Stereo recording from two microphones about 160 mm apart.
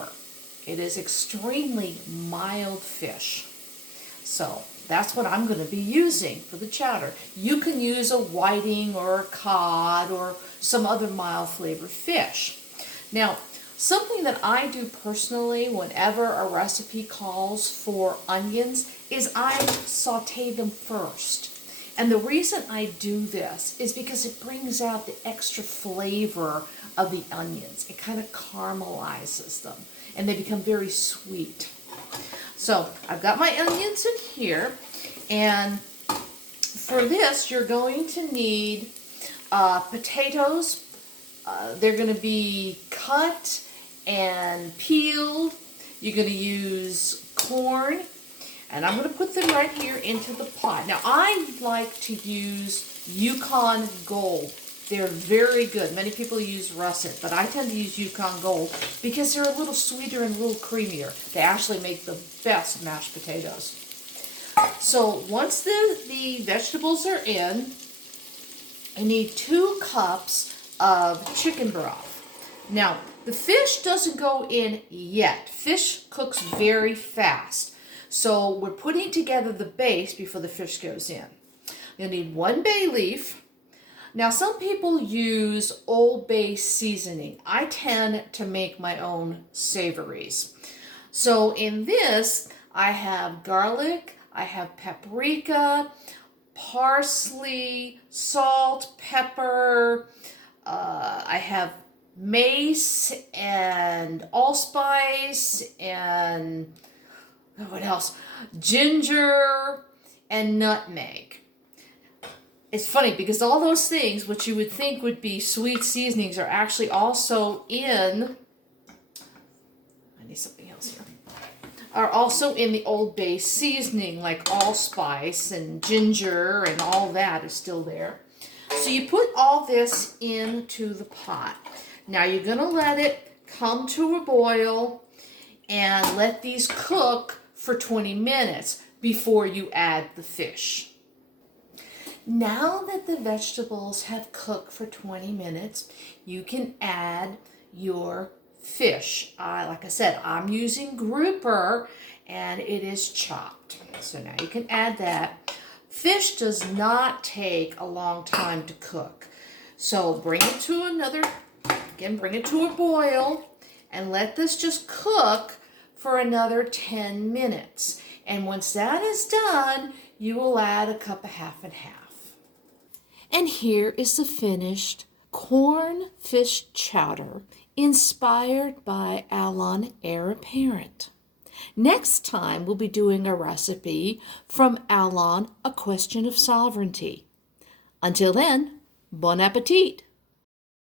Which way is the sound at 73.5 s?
20° right (ahead or behind).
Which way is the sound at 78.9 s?
20° right (ahead or behind).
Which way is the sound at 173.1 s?
35° left (ahead or behind).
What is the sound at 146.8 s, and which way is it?
Speech, 20° right (ahead or behind).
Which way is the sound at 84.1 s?
20° right (ahead or behind).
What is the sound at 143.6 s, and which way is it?
Speech, 20° right (ahead or behind).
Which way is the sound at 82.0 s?
20° right (ahead or behind).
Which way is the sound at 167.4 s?
20° right (ahead or behind).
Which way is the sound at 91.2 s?
15° right (ahead or behind).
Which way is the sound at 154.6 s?
15° right (ahead or behind).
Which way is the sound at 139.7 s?
20° right (ahead or behind).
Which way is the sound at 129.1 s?
20° right (ahead or behind).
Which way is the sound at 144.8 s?
30° right (ahead or behind).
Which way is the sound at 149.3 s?
15° right (ahead or behind).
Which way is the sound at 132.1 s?
15° right (ahead or behind).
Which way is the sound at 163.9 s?
15° right (ahead or behind).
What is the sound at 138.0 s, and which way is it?
Speech, 20° right (ahead or behind).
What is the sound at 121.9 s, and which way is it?
A woman's voice, 20° right (ahead or behind).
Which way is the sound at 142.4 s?
20° right (ahead or behind).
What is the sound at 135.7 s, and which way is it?
A woman's voice, 15° right (ahead or behind).